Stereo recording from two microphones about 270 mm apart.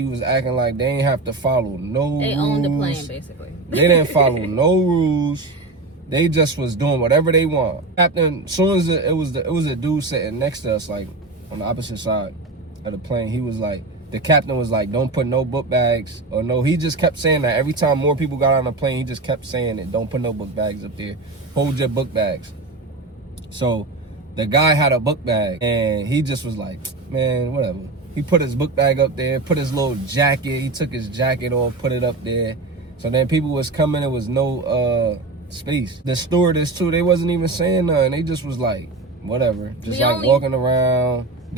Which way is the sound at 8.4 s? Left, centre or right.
Centre.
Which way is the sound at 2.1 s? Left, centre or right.
Centre.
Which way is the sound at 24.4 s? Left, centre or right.
Centre.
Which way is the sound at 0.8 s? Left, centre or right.
Centre.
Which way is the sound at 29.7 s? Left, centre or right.
Centre.